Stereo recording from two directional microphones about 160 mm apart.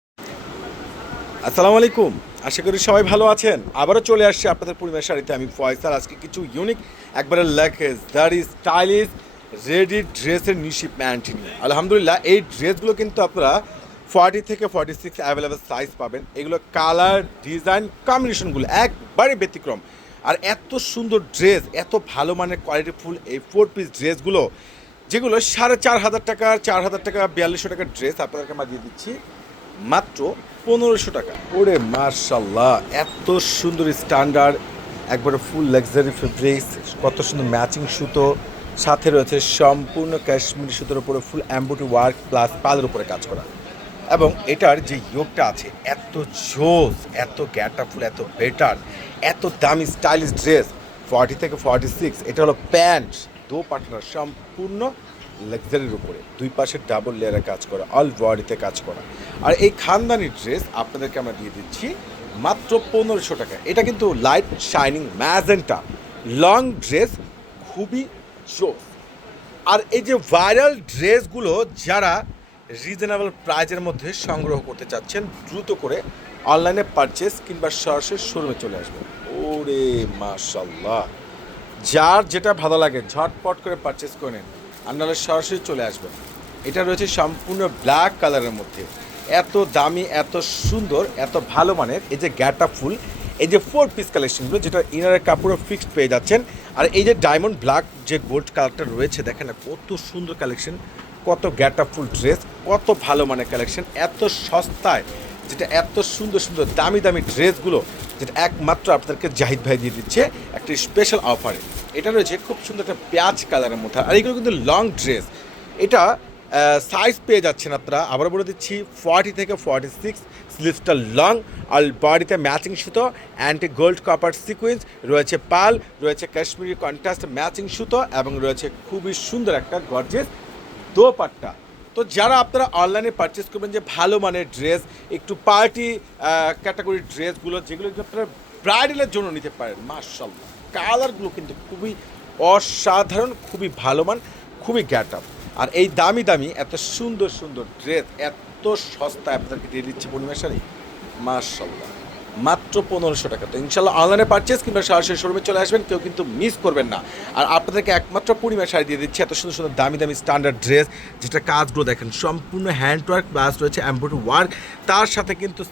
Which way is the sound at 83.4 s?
5° left (ahead or behind).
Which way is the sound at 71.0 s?
Centre (ahead or behind).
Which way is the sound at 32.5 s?
Centre (ahead or behind).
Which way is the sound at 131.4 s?
Centre (ahead or behind).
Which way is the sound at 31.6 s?
10° left (ahead or behind).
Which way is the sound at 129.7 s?
15° right (ahead or behind).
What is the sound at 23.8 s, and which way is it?
A man's voice, 5° right (ahead or behind).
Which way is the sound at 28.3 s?
10° right (ahead or behind).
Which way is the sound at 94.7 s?
10° right (ahead or behind).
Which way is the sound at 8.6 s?
10° right (ahead or behind).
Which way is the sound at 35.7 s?
10° right (ahead or behind).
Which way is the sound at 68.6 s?
20° left (ahead or behind).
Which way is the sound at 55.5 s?
5° right (ahead or behind).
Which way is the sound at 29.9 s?
Centre (ahead or behind).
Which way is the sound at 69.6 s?
5° left (ahead or behind).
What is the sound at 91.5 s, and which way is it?
A man's voice, 10° right (ahead or behind).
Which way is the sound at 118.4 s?
Centre (ahead or behind).